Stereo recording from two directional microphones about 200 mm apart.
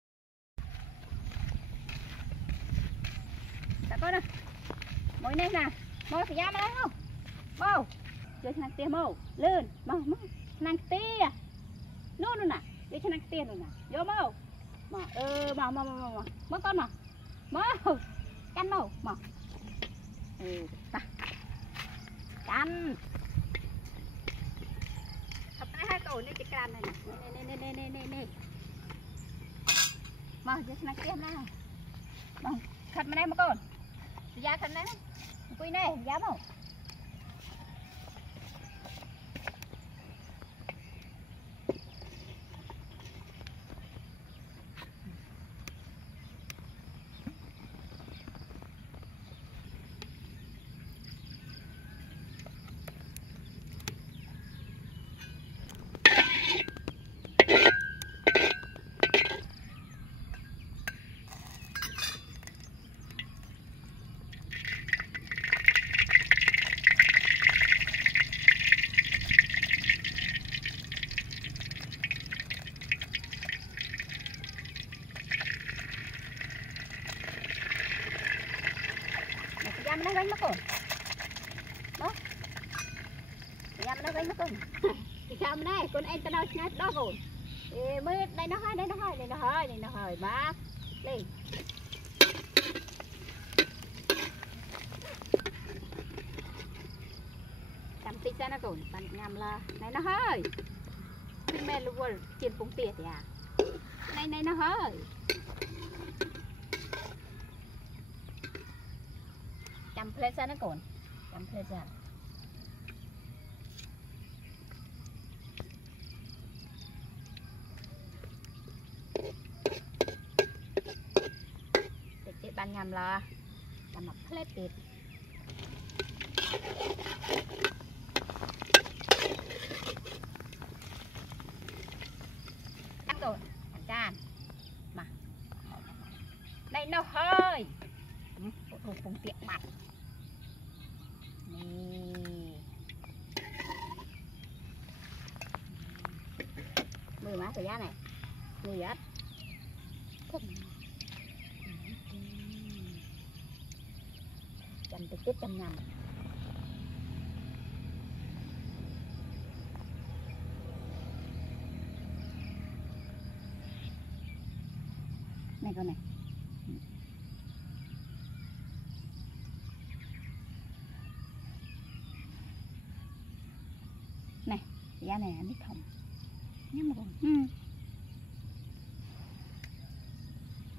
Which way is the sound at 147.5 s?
10° right (ahead or behind).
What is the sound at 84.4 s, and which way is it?
Speech, 10° right (ahead or behind).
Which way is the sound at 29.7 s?
25° right (ahead or behind).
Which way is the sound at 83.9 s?
5° left (ahead or behind).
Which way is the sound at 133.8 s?
5° right (ahead or behind).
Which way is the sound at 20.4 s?
5° right (ahead or behind).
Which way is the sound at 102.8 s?
10° right (ahead or behind).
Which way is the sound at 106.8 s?
15° right (ahead or behind).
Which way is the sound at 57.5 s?
10° right (ahead or behind).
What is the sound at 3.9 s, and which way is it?
Clip-clop, 5° right (ahead or behind).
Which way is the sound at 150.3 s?
10° right (ahead or behind).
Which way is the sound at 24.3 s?
10° right (ahead or behind).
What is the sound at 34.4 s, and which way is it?
Speech, 15° right (ahead or behind).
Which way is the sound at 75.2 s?
10° right (ahead or behind).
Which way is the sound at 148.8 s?
15° right (ahead or behind).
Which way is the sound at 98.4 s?
5° right (ahead or behind).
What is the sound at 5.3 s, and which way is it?
Speech, 5° right (ahead or behind).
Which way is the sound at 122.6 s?
Centre (ahead or behind).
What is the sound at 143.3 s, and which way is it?
Stir, 10° right (ahead or behind).